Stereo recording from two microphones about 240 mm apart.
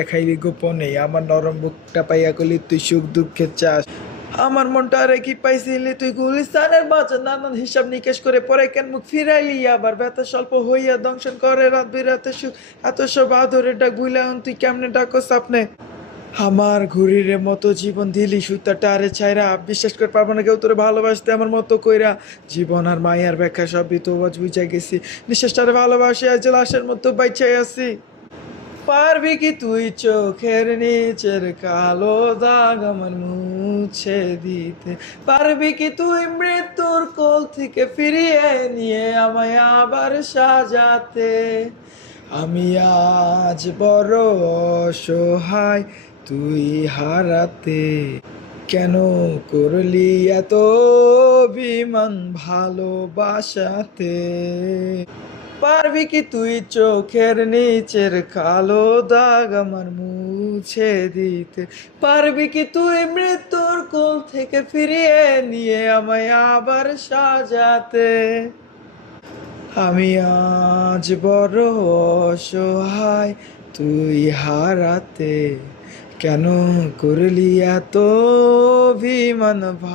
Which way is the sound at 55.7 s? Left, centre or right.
Left.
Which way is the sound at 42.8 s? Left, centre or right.
Left.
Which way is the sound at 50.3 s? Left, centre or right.
Left.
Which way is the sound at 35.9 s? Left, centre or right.
Left.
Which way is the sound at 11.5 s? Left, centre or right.
Left.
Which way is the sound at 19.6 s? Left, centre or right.
Left.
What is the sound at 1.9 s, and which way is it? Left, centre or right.
A woman's voice, left.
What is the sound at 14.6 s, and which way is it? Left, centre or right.
A woman's voice, left.